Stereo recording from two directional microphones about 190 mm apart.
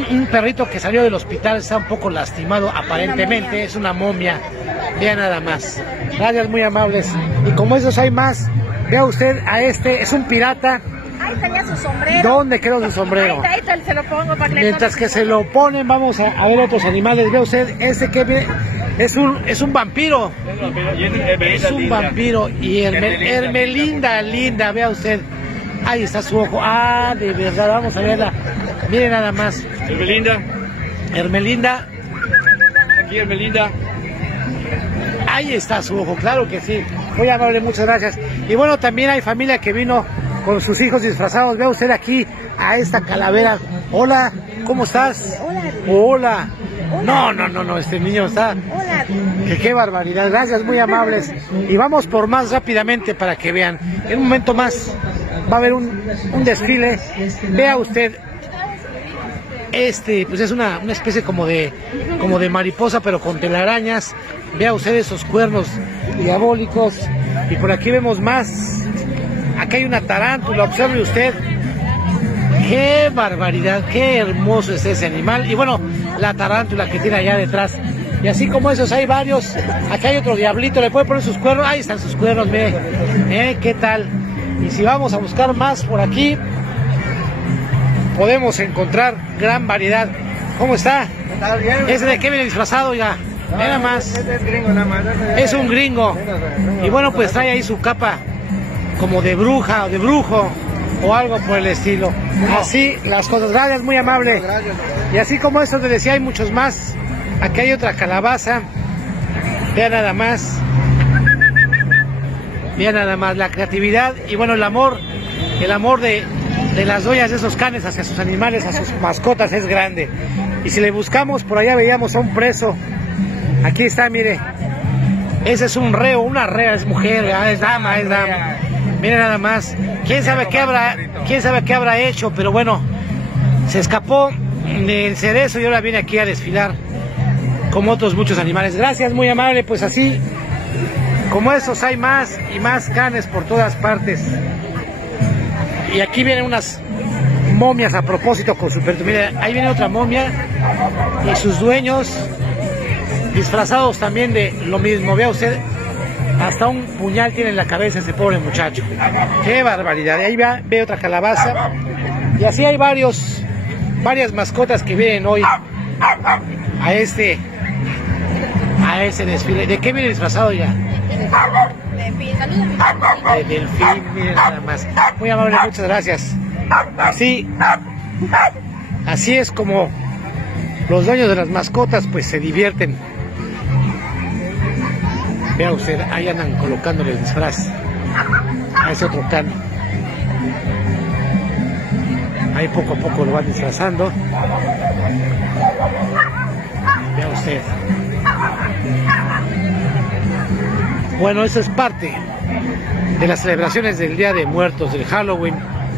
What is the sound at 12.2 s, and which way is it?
Speech, 20° right (ahead or behind).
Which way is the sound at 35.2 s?
5° left (ahead or behind).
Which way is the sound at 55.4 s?
10° right (ahead or behind).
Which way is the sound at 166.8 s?
Centre (ahead or behind).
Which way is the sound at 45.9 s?
10° right (ahead or behind).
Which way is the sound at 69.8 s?
5° right (ahead or behind).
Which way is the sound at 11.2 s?
15° right (ahead or behind).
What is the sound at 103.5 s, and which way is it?
Speech, 15° right (ahead or behind).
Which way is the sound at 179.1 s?
Centre (ahead or behind).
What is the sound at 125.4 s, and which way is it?
Speech, centre (ahead or behind).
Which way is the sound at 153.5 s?
5° left (ahead or behind).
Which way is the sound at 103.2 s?
35° right (ahead or behind).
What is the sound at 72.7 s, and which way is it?
Speech, centre (ahead or behind).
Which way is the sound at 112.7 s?
Centre (ahead or behind).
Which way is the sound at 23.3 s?
Centre (ahead or behind).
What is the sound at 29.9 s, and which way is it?
Speech, 40° right (ahead or behind).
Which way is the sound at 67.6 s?
10° right (ahead or behind).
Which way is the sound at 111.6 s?
Centre (ahead or behind).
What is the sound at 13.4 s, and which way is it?
Speech, 25° right (ahead or behind).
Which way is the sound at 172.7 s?
20° left (ahead or behind).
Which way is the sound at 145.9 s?
Centre (ahead or behind).